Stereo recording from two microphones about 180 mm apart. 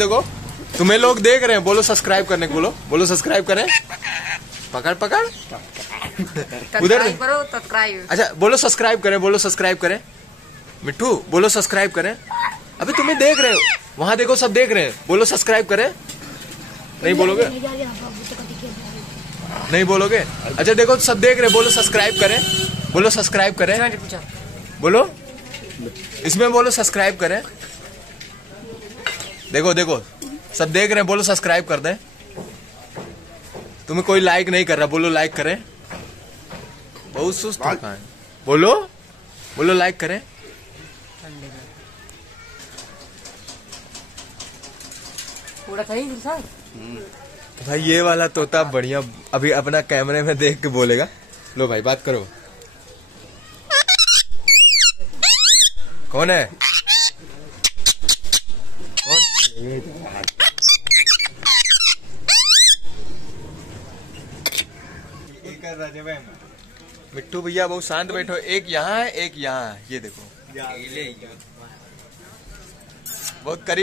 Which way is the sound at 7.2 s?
25° right (ahead or behind).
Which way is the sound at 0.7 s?
Centre (ahead or behind).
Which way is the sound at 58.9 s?
30° right (ahead or behind).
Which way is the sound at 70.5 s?
70° right (ahead or behind).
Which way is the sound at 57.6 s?
20° right (ahead or behind).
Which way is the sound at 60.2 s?
15° right (ahead or behind).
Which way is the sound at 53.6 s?
15° right (ahead or behind).